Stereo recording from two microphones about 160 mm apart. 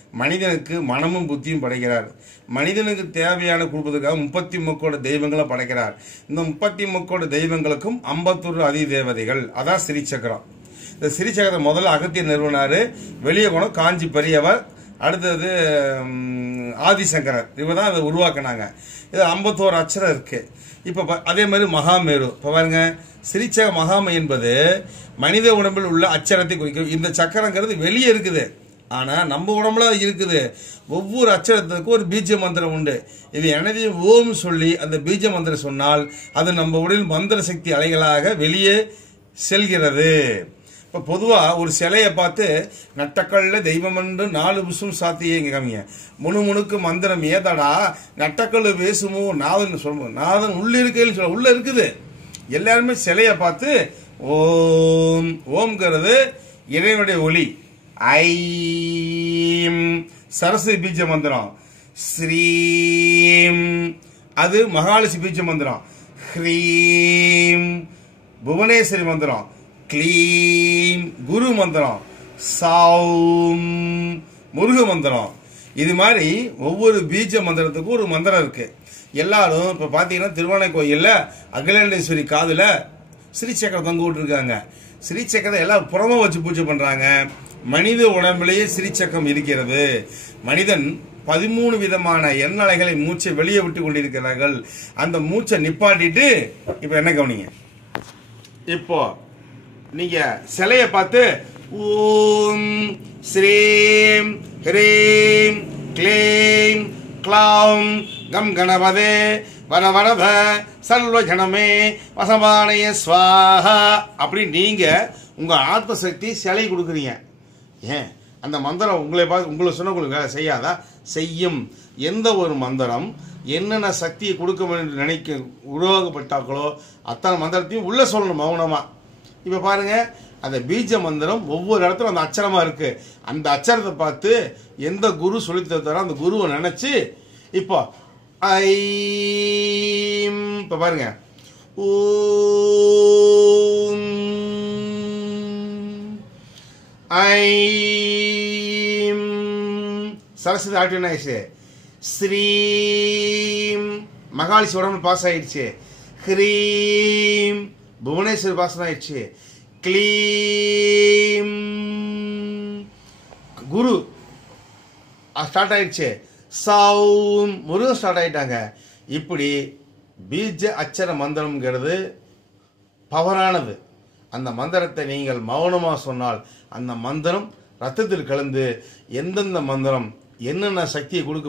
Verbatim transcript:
மனிதனுக்கு மனமும் புத்தியும் படைக்கிறார். மனிதனுக்கு தேவையான கொடுப்பதற்காக முப்பத்தி முக்கோட தெய்வங்களை படைக்கிறார். இந்த முப்பத்தி முக்கோட தெய்வங்களுக்கும் ஐம்பத்தொரு அதி தேவதைகள். அதான் ஸ்ரீசக்கரம். இந்த ஸ்ரீசக்கரத்தை முதல்ல அகத்தியர் நிறுவனாரு. வெளியே போனோம் காஞ்சி பெரியவர், அடுத்தது ஆதிசங்கரர், இவங்க தான் அதை உருவாக்குனாங்க. இது ஐம்பத்தோரு அச்சரம் இருக்கு. இப்போ அதே மாதிரி மகாமேரு. இப்போ பாருங்க, ஸ்ரீசக மகாமை என்பது மனித உடம்பில் உள்ள அச்சரத்தை குறிக்கும். இந்த சக்கரங்கிறது வெளியே இருக்குது, ஆனா நம்ம உடம்புல இருக்குது. ஒவ்வொரு அச்சரத்துக்கும் ஒரு பீஜ மந்திரம் உண்டு. இது எனதையும் ஓம் சொல்லி அந்த பீஜ மந்திரம் சொன்னால் அது நம்ம உடலில் மந்திர சக்தி அலைகளாக வெளியே செல்கிறது. இப்போ பொதுவாக ஒரு சிலையை பார்த்து நட்டக்கல்ல தெய்வம் என்று நாலு புஷம் சாத்தியே இங்கே காமிங்க. முணுமுணுக்கு மந்திரம் ஏதாடா நட்டக்கல் பேசுமோ நாதன் சொல்லுவோம். நாதன் உள்ள இருக்கேன்னு சொல்ல உள்ள இருக்குது. எல்லாருமே சிலையை பார்த்து ஓம் ஓம்ங்கிறது இறைவனுடைய ஒளி. ஐம் சரஸ்வதி பீஜ மந்திரம். ஸ்ரீம் அது மகாலட்சுமி பீஜ மந்திரம். ஹ்ரீம் புவனேஸ்வரி மந்திரம். கிளீம் குரு மந்திரம். சௌம் முருக மந்திரம். இது மாதிரி ஒவ்வொரு பீஜ மந்திரத்துக்கும் ஒரு மந்திரம் இருக்கு. எல்லாரும் இப்ப பாத்தீங்கன்னா திருவானை கோயில்ல அகிலாண்டேஸ்வரி காதுல ஸ்ரீசக்கரம் தொங்க விட்டுருக்காங்க. ஸ்ரீசக்கரத்தை எல்லாம் புறமா வச்சு பூஜை பண்றாங்க. மனித உடம்பிலேயே ஸ்ரீசக்கரம் இருக்கிறது. மனிதன் பதிமூணு விதமான எண்ணலைகளை மூச்சை வெளியே விட்டு கொண்டிருக்கிறார்கள். அந்த மூச்சை நிப்பாட்டிட்டு இப்ப என்ன கவனிங்க. இப்போ நீங்க சிலையை பார்த்து ஓம் ஸ்ரீம் ஹ்ரீம் க்ளீம் க்ளௌம் கம் கணபதே வனவனப சர்வ ஜனமே வசமானய ஸ்வாஹா அப்படி நீங்க உங்க ஆத்மசக்தி சிலை கொடுக்குறீங்க. ஏன் அந்த மந்திரம் உங்களை பார்த்து உங்களை சொன்ன உங்களுக்கு செய்யாதா? செய்யும். எந்த ஒரு மந்திரம் என்னென்ன சக்தியை கொடுக்க வேண்டும் நினைக்க உருவாக்கப்பட்டார்களோ அத்தனை மந்திரத்தையும் உள்ள சொல்லணும் மௌனமா. இப்போ பாருங்க, அந்த பீஜ மந்திரம் ஒவ்வொரு இடத்துல அந்த அச்சரமா இருக்கு. அந்த அச்சரத்தை பார்த்து எந்த குரு சொல்லி தர அந்த குருவை நினைச்சு இப்போ ஐம் இப்போ பாருங்க ஓம் ஐம் சரஸ்வதி ஆக்டிவ் ஆயிடுச்சு. ஸ்ரீம் மகாலட்சுமி உடம்பு பாஸ் ஆயிடுச்சு. ஹ்ரீம் புவனேஸ்வரி பாசனம் ஆயிடுச்சு. கிளீம் குரு ஸ்டார்ட் ஆயிடுச்சு. சௌம் முருகன் ஸ்டார்ட் ஆயிட்டாங்க. இப்படி பீஜ அச்சர மந்திரம்ங்கிறது பவரானது. அந்த மந்திரத்தை நீங்கள் மௌனமாக சொன்னால் அந்த மந்திரம் ரத்தத்தில் கலந்து எந்தெந்த மந்திரம் என்னென்ன சக்தியை கொடுக்க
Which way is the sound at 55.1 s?
60° right (ahead or behind).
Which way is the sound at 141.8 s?
Centre (ahead or behind).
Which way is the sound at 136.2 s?
Centre (ahead or behind).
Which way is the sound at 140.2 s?
Centre (ahead or behind).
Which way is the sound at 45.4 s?
60° right (ahead or behind).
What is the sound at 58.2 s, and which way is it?
Mantra, 65° right (ahead or behind).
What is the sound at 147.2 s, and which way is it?
Mantra, 5° left (ahead or behind).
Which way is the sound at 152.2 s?
Centre (ahead or behind).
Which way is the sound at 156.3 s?
Centre (ahead or behind).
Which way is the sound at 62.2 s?
60° right (ahead or behind).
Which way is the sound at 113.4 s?
20° right (ahead or behind).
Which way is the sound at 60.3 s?
65° right (ahead or behind).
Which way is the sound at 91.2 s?
60° right (ahead or behind).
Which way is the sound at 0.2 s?
60° right (ahead or behind).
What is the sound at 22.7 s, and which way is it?
A man's voice, 65° right (ahead or behind).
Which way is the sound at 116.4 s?
5° right (ahead or behind).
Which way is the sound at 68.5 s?
60° right (ahead or behind).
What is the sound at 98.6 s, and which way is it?
Speech, 10° right (ahead or behind).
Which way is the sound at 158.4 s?
5° left (ahead or behind).